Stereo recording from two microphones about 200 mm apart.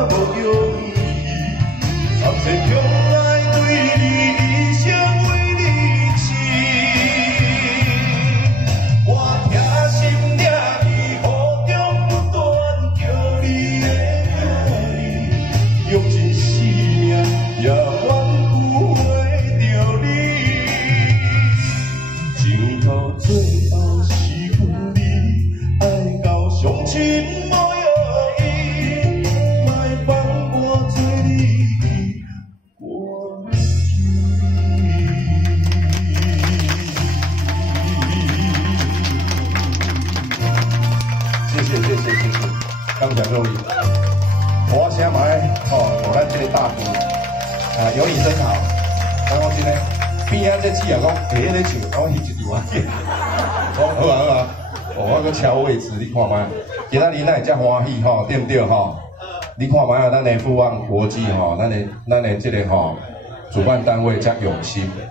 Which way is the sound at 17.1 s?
45° right (ahead or behind).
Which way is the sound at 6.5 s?
40° right (ahead or behind).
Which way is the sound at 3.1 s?
45° right (ahead or behind).